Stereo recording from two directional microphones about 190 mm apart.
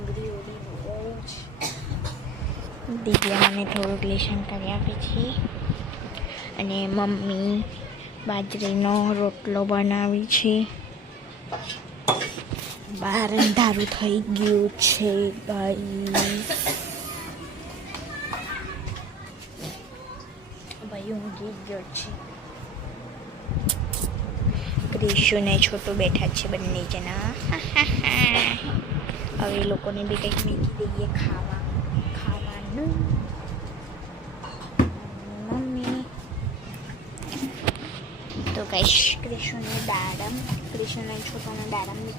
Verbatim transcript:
દિવ્યા મને થોડુંક લેશન કરી આપે છે અને મમ્મી બાજરીનો રોટલો બનાવી છે. બહાર અંધારું થઈ ગયું છે ભાઈ. ભાઈ ઊંઘી ગયો છે. ક્રિશુ ને છોટું બેઠા છે બંને જણા. હવે એ લોકોને બી કંઈક મૂકી દઈએ ખાવા ખાવાનું. મમ્મી તો કઈ ક્રિશુને દાડમ ક્રિશુને છોટોને દાડમ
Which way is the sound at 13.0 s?
15° right (ahead or behind).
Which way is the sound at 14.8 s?
15° right (ahead or behind).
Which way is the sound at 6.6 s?
25° left (ahead or behind).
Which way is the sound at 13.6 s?
25° right (ahead or behind).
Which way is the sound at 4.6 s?
15° left (ahead or behind).